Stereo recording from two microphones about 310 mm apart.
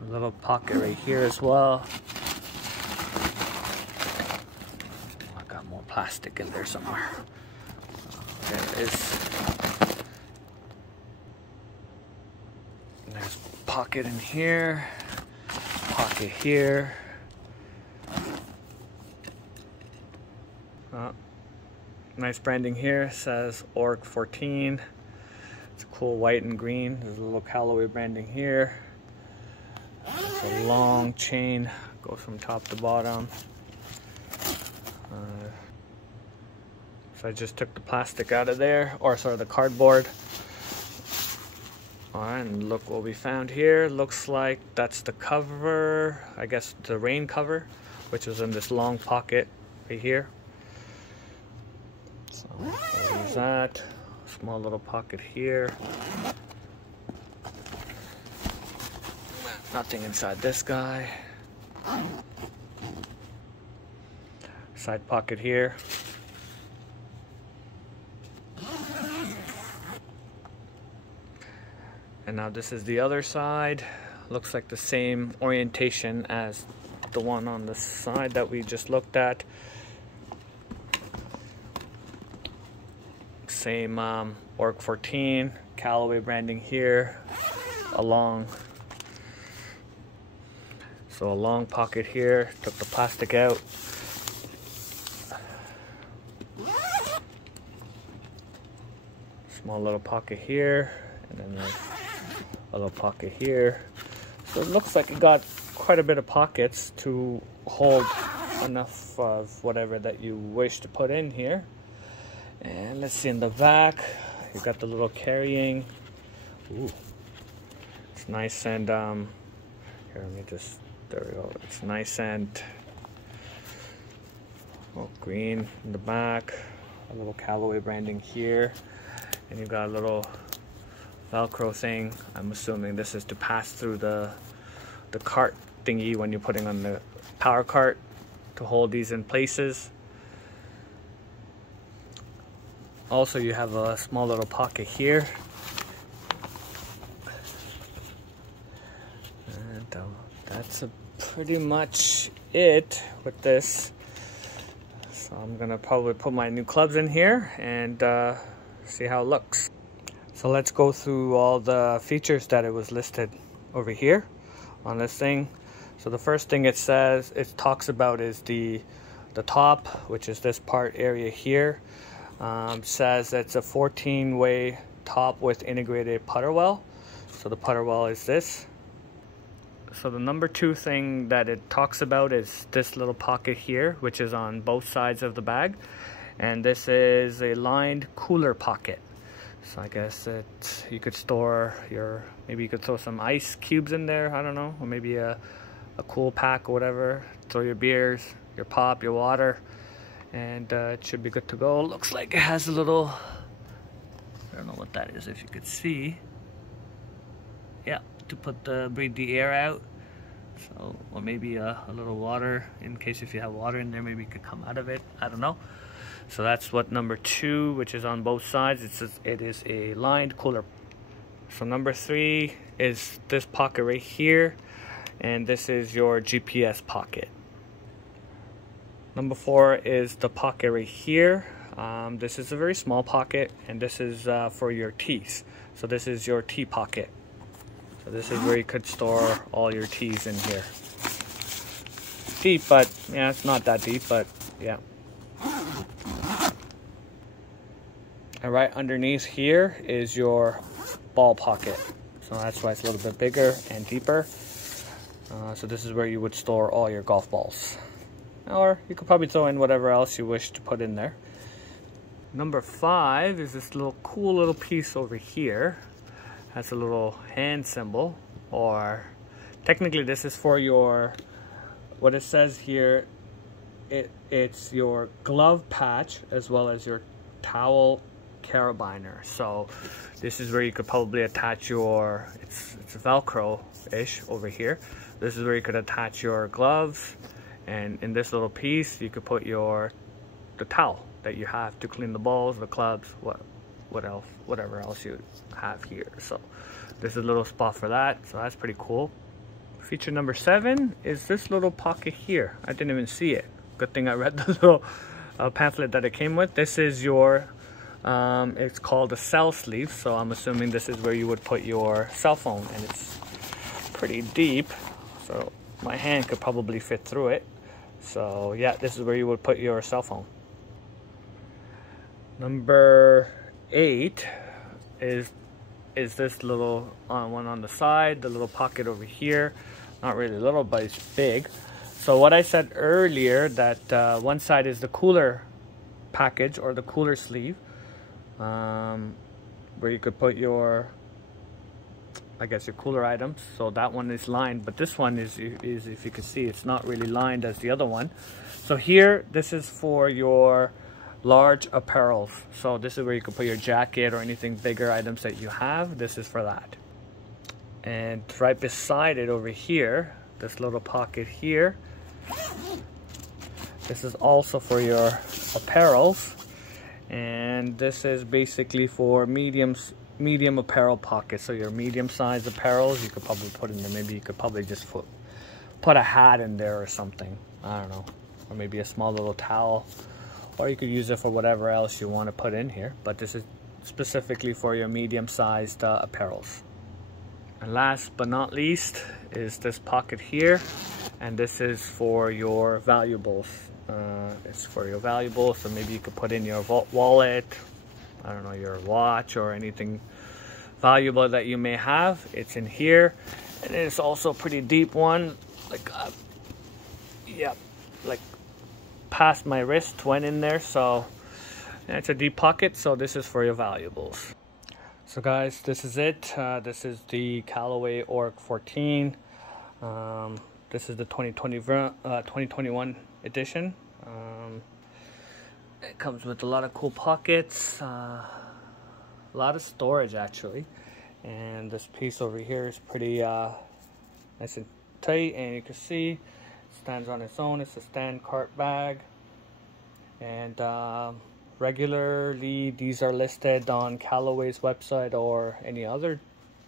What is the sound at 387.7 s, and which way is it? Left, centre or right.
Speech, centre.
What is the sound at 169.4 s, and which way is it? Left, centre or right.
Speech, centre.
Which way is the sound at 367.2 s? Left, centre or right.
Centre.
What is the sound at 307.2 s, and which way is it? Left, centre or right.
Speech, centre.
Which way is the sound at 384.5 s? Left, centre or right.
Centre.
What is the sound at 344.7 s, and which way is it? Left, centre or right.
Speech, right.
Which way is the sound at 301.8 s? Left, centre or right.
Right.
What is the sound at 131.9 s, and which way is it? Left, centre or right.
Speech, centre.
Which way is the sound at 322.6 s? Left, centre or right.
Centre.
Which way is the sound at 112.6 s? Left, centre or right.
Centre.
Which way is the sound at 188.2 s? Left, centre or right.
Centre.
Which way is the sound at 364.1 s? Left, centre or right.
Right.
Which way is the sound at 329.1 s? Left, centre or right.
Centre.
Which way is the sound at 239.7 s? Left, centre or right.
Right.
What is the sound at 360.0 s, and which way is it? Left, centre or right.
Speech, centre.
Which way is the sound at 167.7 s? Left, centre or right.
Centre.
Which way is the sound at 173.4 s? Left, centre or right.
Centre.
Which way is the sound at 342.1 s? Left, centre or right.
Centre.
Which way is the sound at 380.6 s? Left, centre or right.
Centre.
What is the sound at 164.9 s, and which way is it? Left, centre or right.
Speech, centre.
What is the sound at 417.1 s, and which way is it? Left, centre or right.
Speech, right.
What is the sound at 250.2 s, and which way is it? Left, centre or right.
Speech, centre.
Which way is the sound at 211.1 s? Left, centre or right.
Centre.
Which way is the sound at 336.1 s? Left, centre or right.
Centre.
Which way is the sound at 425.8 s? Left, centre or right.
Centre.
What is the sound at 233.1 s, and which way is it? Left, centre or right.
Speech, right.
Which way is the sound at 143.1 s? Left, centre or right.
Centre.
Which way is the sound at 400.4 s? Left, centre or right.
Centre.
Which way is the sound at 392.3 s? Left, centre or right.
Centre.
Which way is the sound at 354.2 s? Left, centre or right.
Centre.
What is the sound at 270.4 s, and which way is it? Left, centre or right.
Speech, centre.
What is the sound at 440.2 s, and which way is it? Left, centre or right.
Speech, centre.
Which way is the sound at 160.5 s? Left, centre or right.
Centre.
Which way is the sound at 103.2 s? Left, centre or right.
Centre.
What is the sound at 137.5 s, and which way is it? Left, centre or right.
Speech, right.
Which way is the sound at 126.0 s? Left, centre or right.
Right.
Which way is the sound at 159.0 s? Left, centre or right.
Right.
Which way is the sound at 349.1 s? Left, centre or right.
Centre.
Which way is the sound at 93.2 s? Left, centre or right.
Centre.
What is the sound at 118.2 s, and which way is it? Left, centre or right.
Speech, centre.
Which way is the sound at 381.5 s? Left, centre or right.
Right.